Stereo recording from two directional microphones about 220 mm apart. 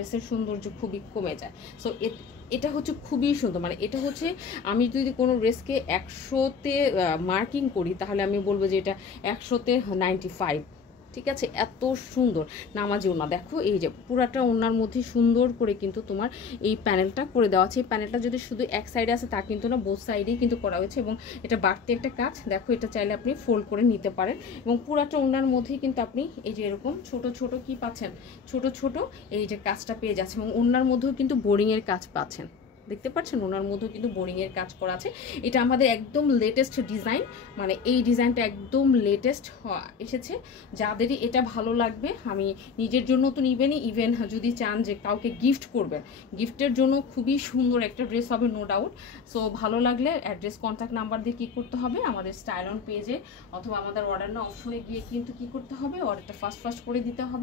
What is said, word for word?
ড্রেসের সৌন্দর্য খুবই কমে যায়। সো এটা হচ্ছে খুবই সুন্দর, মানে এটা হচ্ছে আমি যদি কোনো ড্রেসকে একশোতে মার্কিং করি তাহলে আমি বলবো যে এটা একশোতে নাইনটি ফাইভ, ঠিক আছে? এত সুন্দর নামাজি ওড়না, দেখো এই যে পুরাটা ওড়নার মধ্যে সুন্দর করে কিন্তু তোমার এই প্যানেলটা করে দেওয়া আছে। এই প্যানেলটা যদি শুধু এক সাইডে আছে তা কিন্তু না, বোথ সাইডেই কিন্তু করা হয়েছে এবং এটা বাড়তি একটা কাজ। দেখো এটা চাইলে আপনি ফোল্ড করে নিতে পারেন এবং পুরাটা ওড়নার মধ্যেই কিন্তু আপনি এই যে এরকম ছোট ছোট কি পাচ্ছেন, ছোট ছোট এই যে কাজটা পেয়ে যাচ্ছে এবং ওড়নার মধ্যেও কিন্তু বোরিংয়ের কাজ পাচ্ছেন, দেখতে পাচ্ছেন? ওনার মধ্যেও কিন্তু বোরিংয়ের কাজ করা আছে। এটা আমাদের একদম লেটেস্ট ডিজাইন, মানে এই ডিজাইনটা একদম লেটেস্ট এসেছে। যাদেরই এটা ভালো লাগবে, আমি নিজের জন্য তো নিবেনই, ইভেন যদি চান যে কাউকে গিফট করবেন, গিফটের জন্য খুবই সুন্দর একটা ড্রেস হবে নো ডাউট। সো ভালো লাগলে অ্যাড্রেস কন্ট্যাক্ট নাম্বার দিয়ে কী করতে হবে, আমাদের স্টাইল অন পেজে অথবা আমাদের অর্ডার না অপশনে গিয়ে কিন্তু কী করতে হবে, অর্ডারটা ফাস্ট ফাস্ট করে দিতে হবে।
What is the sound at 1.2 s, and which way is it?
A woman's voice, 15° left (ahead or behind).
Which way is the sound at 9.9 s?
15° left (ahead or behind).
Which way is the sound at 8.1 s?
5° left (ahead or behind).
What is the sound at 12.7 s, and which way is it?
A woman's voice, 15° left (ahead or behind).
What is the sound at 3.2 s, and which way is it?
A woman's voice, 15° left (ahead or behind).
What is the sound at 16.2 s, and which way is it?
A woman's voice, 25° left (ahead or behind).